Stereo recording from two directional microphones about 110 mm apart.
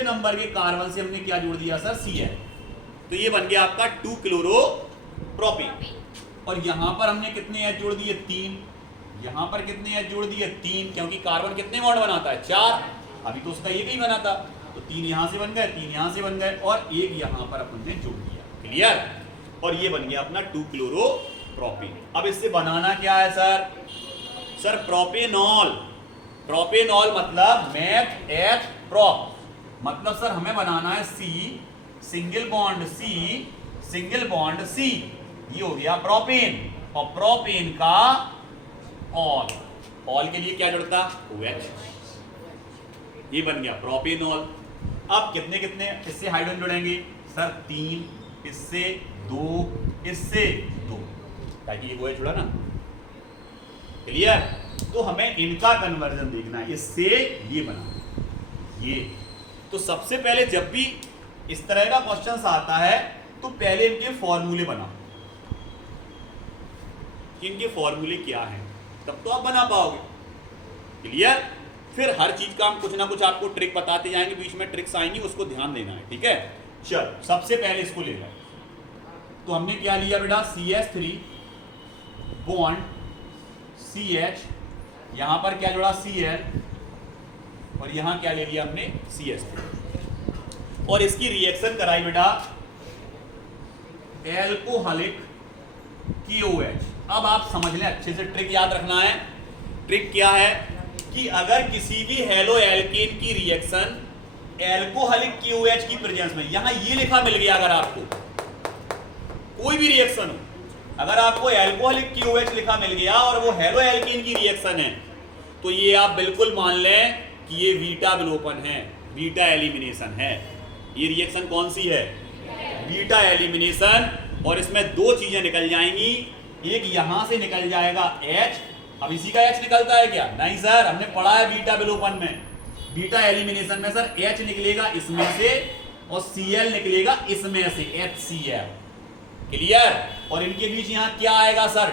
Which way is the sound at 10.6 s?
55° right (ahead or behind).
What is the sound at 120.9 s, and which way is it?
A man's voice, 90° right.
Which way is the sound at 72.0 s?
85° right.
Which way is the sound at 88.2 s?
70° right (ahead or behind).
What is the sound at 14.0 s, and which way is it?
Speech, 60° right (ahead or behind).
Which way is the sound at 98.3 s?
45° right (ahead or behind).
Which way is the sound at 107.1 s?
55° right (ahead or behind).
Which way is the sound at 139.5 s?
70° right (ahead or behind).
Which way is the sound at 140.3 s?
45° right (ahead or behind).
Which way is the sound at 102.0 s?
70° right (ahead or behind).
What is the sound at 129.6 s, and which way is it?
A man's voice, 65° right (ahead or behind).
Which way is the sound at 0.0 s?
40° right (ahead or behind).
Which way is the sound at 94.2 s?
25° right (ahead or behind).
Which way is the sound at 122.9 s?
35° right (ahead or behind).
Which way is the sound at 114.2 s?
80° right.